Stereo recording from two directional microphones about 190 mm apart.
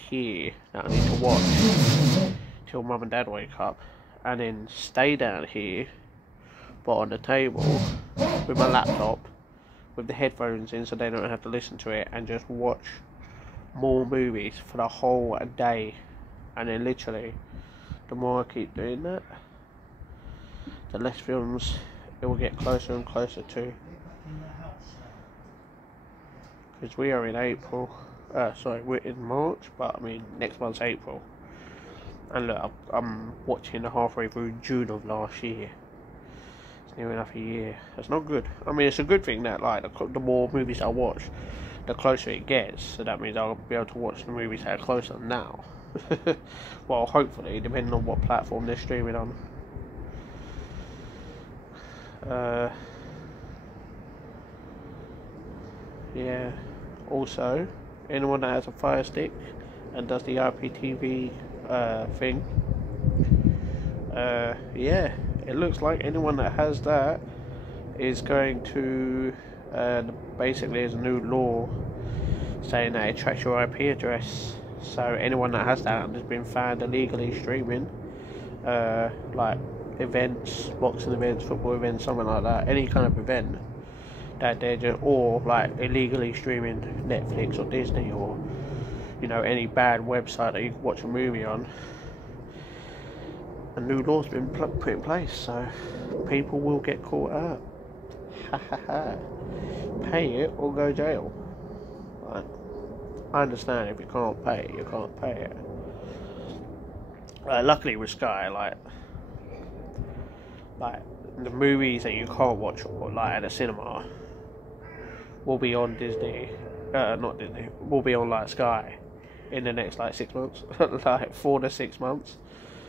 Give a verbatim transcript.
here that I need to watch till Mum and Dad wake up, and then stay down here, but on the table with my laptop, with the headphones in so they don't have to listen to it, and just watch more movies for the whole day. And then literally, the more I keep doing that, the less films it will get closer and closer to. Because we are in April, uh, sorry, we're in March, but I mean next month's April. And look, I'm watching the halfway through June of last year. It's near enough a year. That's not good. I mean, it's a good thing that like the, the more movies I watch, the closer it gets. So that means I'll be able to watch the movies that are closer now. Well, hopefully, depending on what platform they're streaming on. Uh, yeah. Also, anyone that has a Fire Stick and does the I P T V uh, thing, uh, yeah, it looks like anyone that has that is going to, uh, basically there's a new law saying that it tracks your I P address. So anyone that has that and has been found illegally streaming, uh, like events, boxing events, football events, something like that, any kind of event that they're just, or like illegally streaming Netflix or Disney or, you know, any bad website that you can watch a movie on, a new law's been put in place, so people will get caught out. Ha ha ha. Pay it or go jail. Like, I understand if you can't pay it, you can't pay it. Uh, luckily with Sky, like, like the movies that you can't watch like at a cinema will be on Disney, uh, not Disney, will be on like Sky in the next like six months, like four to six months.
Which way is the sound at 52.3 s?
15° left (ahead or behind).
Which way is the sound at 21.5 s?
15° left (ahead or behind).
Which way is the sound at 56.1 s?
15° left (ahead or behind).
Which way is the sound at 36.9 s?
15° left (ahead or behind).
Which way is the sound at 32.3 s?
15° left (ahead or behind).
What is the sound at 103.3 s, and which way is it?
Speech, 10° left (ahead or behind).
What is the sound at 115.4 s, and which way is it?
Speech, 15° left (ahead or behind).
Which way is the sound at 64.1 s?
15° left (ahead or behind).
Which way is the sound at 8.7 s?
5° left (ahead or behind).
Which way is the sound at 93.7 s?
10° left (ahead or behind).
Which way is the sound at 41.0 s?
10° left (ahead or behind).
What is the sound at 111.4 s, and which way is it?
Speech, 15° left (ahead or behind).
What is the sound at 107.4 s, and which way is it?
Speech, 10° left (ahead or behind).